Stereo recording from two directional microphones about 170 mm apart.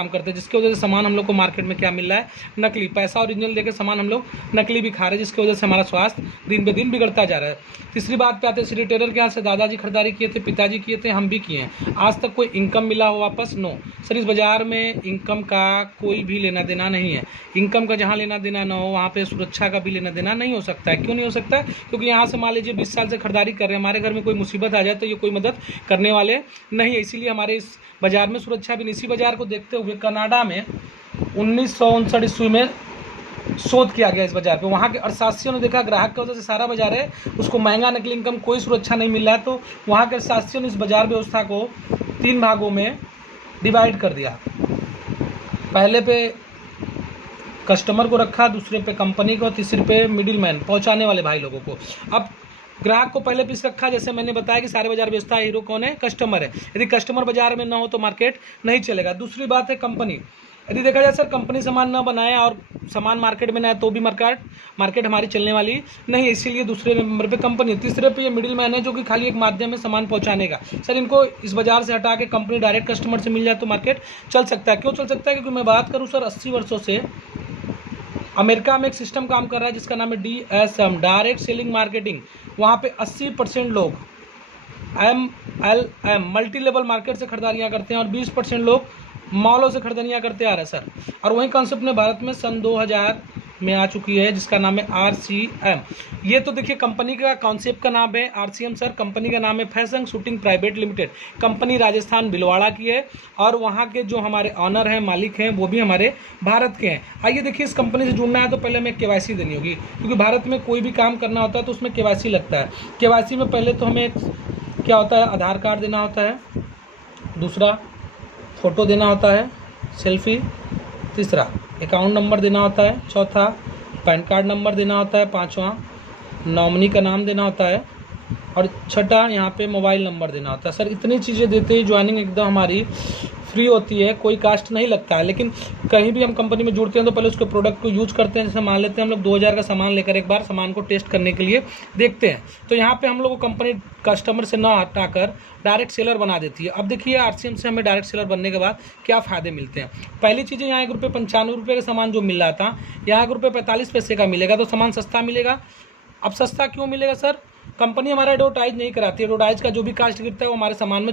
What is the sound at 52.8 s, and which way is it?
A man's voice, 40° right (ahead or behind).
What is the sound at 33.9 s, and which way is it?
Speech, 20° right (ahead or behind).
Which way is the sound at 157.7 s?
45° right (ahead or behind).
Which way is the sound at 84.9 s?
40° right (ahead or behind).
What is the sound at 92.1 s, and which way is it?
A man's voice, 35° right (ahead or behind).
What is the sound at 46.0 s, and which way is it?
A man's voice, 25° right (ahead or behind).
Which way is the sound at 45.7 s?
25° right (ahead or behind).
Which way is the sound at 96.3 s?
40° right (ahead or behind).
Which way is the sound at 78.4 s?
35° right (ahead or behind).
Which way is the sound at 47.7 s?
15° right (ahead or behind).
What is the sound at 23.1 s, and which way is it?
A man's voice, 40° right (ahead or behind).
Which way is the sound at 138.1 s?
35° right (ahead or behind).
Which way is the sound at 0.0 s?
35° right (ahead or behind).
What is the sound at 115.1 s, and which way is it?
Speech, 35° right (ahead or behind).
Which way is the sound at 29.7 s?
10° right (ahead or behind).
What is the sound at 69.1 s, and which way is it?
Speech, 30° right (ahead or behind).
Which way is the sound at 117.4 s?
30° right (ahead or behind).